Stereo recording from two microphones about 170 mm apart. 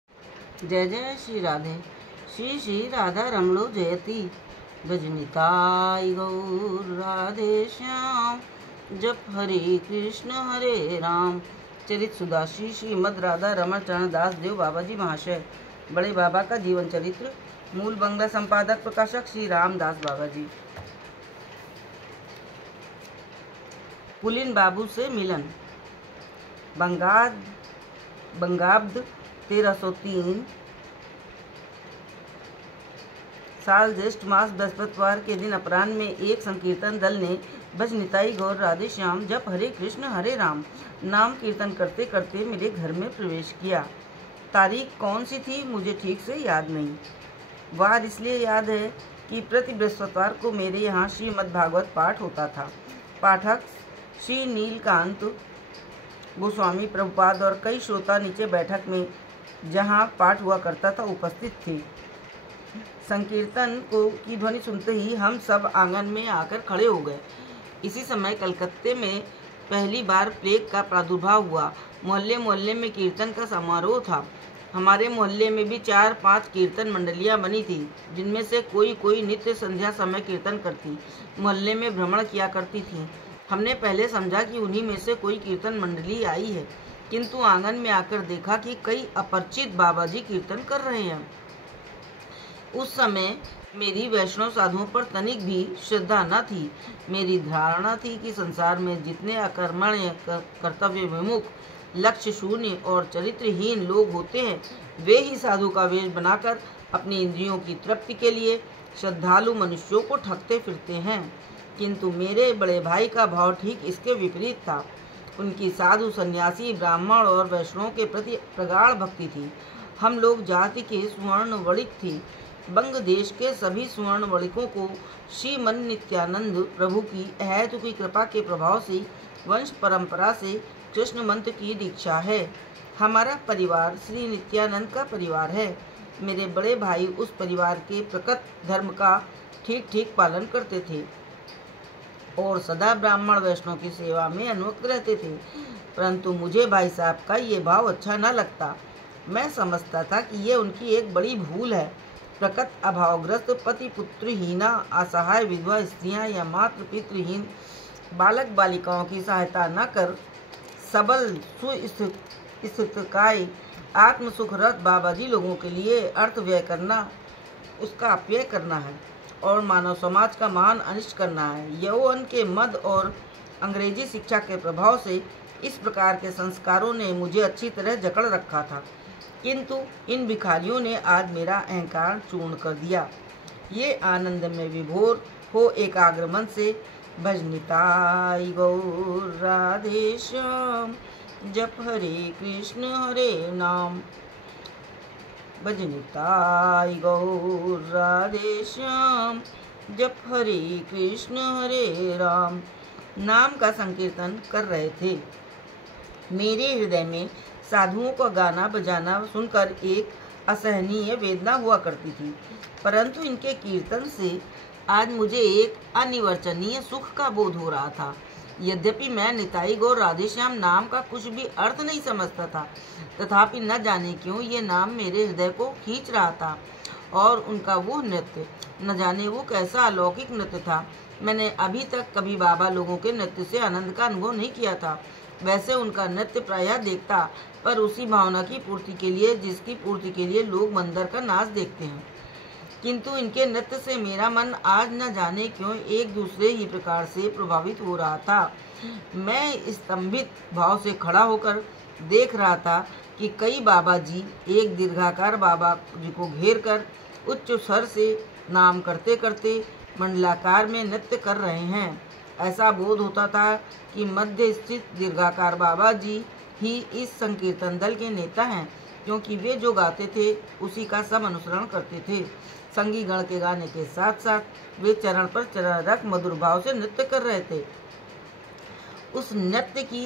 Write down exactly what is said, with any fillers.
जय जय श्री राधे। श्री श्री राधा रमणो जयति भजनिताई गौर राधे श्याम। जप हरे कृष्ण हरे राम। चरित सुधा श्री श्रीमद राधा रमण चरण दास देव बाबा जी महाशय। बड़े बाबा का जीवन चरित्र। मूल बंगला संपादक प्रकाशक श्री रामदास बाबा जी। पुलिन बाबू से मिलन। बंगाद बंगाब्द तेरह सौ तीन साल ज्येष्ठ मास बृहस्पतिवार के दिन अपराह्न में एक संकीर्तन दल ने भज निताई गौर राधे श्याम जप हरे कृष्ण हरे राम नाम कीर्तन करते करते मेरे घर में प्रवेश किया। तारीख कौन सी थी मुझे ठीक से याद नहीं। वार इसलिए याद है कि प्रति बृहस्पतिवार को मेरे यहाँ श्रीमद्भागवत पाठ होता था। पाठक श्री नीलकांत गोस्वामी प्रभुपाद और कई श्रोता नीचे बैठक में जहाँ पाठ हुआ करता था उपस्थित थे। संकीर्तन को की ध्वनि सुनते ही हम सब आंगन में आकर खड़े हो गए। इसी समय कलकत्ते में पहली बार प्लेग का प्रादुर्भाव हुआ। मोहल्ले मोहल्ले में कीर्तन का समारोह था। हमारे मोहल्ले में भी चार पांच कीर्तन मंडलियां बनी थी, जिनमें से कोई कोई नित्य संध्या समय कीर्तन करती मोहल्ले में भ्रमण किया करती थी। हमने पहले समझा कि उन्हीं में से कोई कीर्तन मंडली आई है, किंतु आंगन में आकर देखा कि कई अपरिचित बाबा जी कीर्तन कर रहे हैं। उस समय मेरी वैष्णव साधुओं पर तनिक भी श्रद्धा न थी। मेरी धारणा थी कि संसार में जितने अकर्मण्य, कर्तव्य विमुख, लक्ष्य शून्य और चरित्रहीन लोग होते हैं, वे ही साधु का वेश बनाकर अपनी इंद्रियों की तृप्ति के लिए श्रद्धालु मनुष्यों को ठगते फिरते हैं। किंतु मेरे बड़े भाई का भाव ठीक इसके विपरीत था। उनकी साधु, सन्यासी, ब्राह्मण और वैष्णवों के प्रति प्रगाढ़ भक्ति थी। हम लोग जाति के स्वर्ण वणिक थे। बंग देश के सभी स्वर्ण वणिकों को श्रीमन नित्यानंद प्रभु की अहेतु की कृपा के प्रभाव से वंश परंपरा से कृष्ण मंत्र की दीक्षा है। हमारा परिवार श्री नित्यानंद का परिवार है। मेरे बड़े भाई उस परिवार के प्रकट धर्म का ठीक ठीक पालन करते थे और सदा ब्राह्मण वैष्णव की सेवा में अनुरक्त रहते थे। परंतु मुझे भाई साहब का ये भाव अच्छा न लगता। मैं समझता था कि ये उनकी एक बड़ी भूल है। प्रकट अभावग्रस्त पति पुत्रहीना असहाय विधवा स्त्रियां या मातृ पितृहीन बालक बालिकाओं की सहायता न कर सबल सुस्थितकाय आत्मसुखरत बाबा जी लोगों के लिए अर्थ व्यय करना, उसका अपव्यय करना है और मानव समाज का महान अनिष्ट करना है। यौवन के मद और अंग्रेजी शिक्षा के प्रभाव से इस प्रकार के संस्कारों ने मुझे अच्छी तरह जकड़ रखा था, किंतु इन भिखारियों ने आज मेरा अहंकार चूर्ण कर दिया। ये आनंद में विभोर हो एकाग्र मन से भज निताई गौर राधे श्याम जप हरे कृष्ण हरे नाम। भज निताई गौर राधे श्याम जप हरे कृष्ण हरे राम नाम का संकीर्तन कर रहे थे। मेरे हृदय में साधुओं का गाना बजाना सुनकर एक असहनीय वेदना हुआ करती थी, परंतु इनके कीर्तन से आज मुझे एक अनिवर्चनीय सुख का बोध हो रहा था। यद्यपि मैं निताई गौर राधे श्याम नाम का कुछ भी अर्थ नहीं समझता था, तथापि न जाने क्यों ये नाम मेरे हृदय को खींच रहा था। और उनका वो नृत्य, न जाने वो कैसा अलौकिक नृत्य था। मैंने अभी तक कभी बाबा लोगों के नृत्य से आनंद का अनुभव नहीं किया था। वैसे उनका नृत्य प्रायः देखता, पर उसी भावना की पूर्ति के लिए जिसकी पूर्ति के लिए लोग मंदिर का नाच देखते हैं। किंतु इनके नृत्य से मेरा मन आज न जाने क्यों एक दूसरे ही प्रकार से प्रभावित हो रहा था। मैं स्तंभित भाव से खड़ा होकर देख रहा था कि कई बाबा जी एक दीर्घाकार बाबा जी को घेर कर उच्च स्वर से नाम करते करते मंडलाकार में नृत्य कर रहे हैं। ऐसा बोध होता था कि मध्य स्थित दीर्घाकार बाबा जी ही इस संकीर्तन दल के नेता हैं, क्योंकि वे जो गाते थे उसी का सब अनुसरण करते थे। संगी गण के गाने के साथ साथ वे चरण पर चरण रख मधुर भाव से नृत्य कर रहे थे। उस नृत्य की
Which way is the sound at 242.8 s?
25° right (ahead or behind).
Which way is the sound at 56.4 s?
15° right (ahead or behind).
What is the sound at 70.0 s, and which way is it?
Speech, 25° right (ahead or behind).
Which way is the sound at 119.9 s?
25° right (ahead or behind).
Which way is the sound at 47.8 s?
15° right (ahead or behind).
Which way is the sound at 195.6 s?
25° right (ahead or behind).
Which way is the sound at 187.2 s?
25° right (ahead or behind).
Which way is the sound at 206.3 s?
25° right (ahead or behind).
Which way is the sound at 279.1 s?
20° right (ahead or behind).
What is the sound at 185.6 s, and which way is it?
Speech, 25° right (ahead or behind).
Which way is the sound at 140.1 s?
25° right (ahead or behind).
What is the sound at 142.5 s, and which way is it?
A man's voice, 25° right (ahead or behind).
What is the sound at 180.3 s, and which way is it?
Speech, 25° right (ahead or behind).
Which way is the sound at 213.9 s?
25° right (ahead or behind).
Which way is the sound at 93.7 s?
30° right (ahead or behind).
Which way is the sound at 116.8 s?
30° right (ahead or behind).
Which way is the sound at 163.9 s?
20° right (ahead or behind).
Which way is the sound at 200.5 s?
25° right (ahead or behind).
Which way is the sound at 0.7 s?
15° right (ahead or behind).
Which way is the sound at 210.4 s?
25° right (ahead or behind).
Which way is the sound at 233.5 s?
25° right (ahead or behind).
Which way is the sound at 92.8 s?
25° right (ahead or behind).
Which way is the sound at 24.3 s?
20° right (ahead or behind).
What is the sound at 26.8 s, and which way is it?
Speech, 20° right (ahead or behind).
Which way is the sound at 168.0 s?
25° right (ahead or behind).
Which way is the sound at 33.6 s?
15° right (ahead or behind).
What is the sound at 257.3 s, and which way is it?
Speech, 25° right (ahead or behind).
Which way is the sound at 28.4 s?
20° right (ahead or behind).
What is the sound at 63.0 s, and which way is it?
A woman's voice, 15° right (ahead or behind).